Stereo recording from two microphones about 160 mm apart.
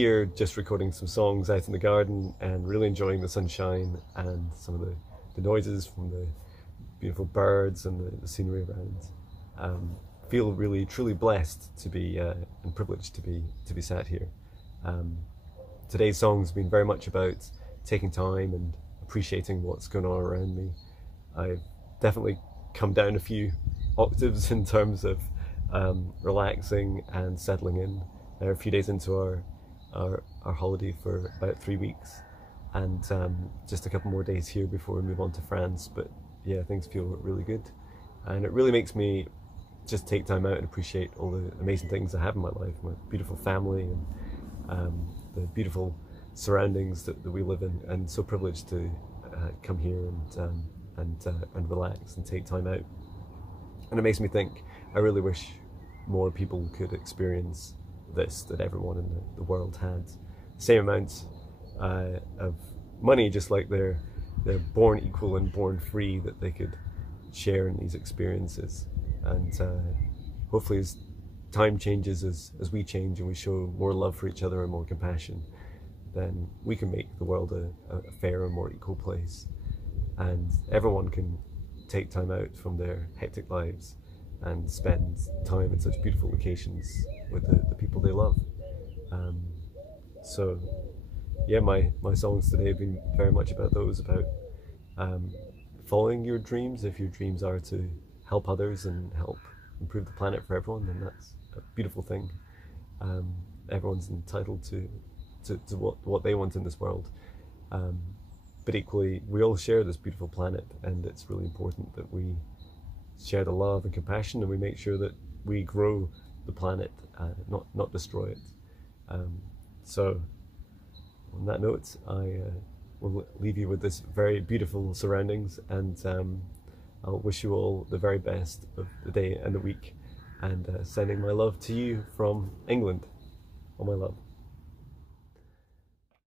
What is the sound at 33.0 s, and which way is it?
Speech, centre (ahead or behind).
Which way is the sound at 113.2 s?
Centre (ahead or behind).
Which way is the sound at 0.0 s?
Centre (ahead or behind).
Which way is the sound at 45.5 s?
Centre (ahead or behind).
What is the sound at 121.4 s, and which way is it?
Speech, centre (ahead or behind).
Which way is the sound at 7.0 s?
Centre (ahead or behind).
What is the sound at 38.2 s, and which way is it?
Speech, centre (ahead or behind).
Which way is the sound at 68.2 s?
Centre (ahead or behind).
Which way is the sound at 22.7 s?
Centre (ahead or behind).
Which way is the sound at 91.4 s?
Centre (ahead or behind).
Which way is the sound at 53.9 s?
Centre (ahead or behind).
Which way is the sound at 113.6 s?
Centre (ahead or behind).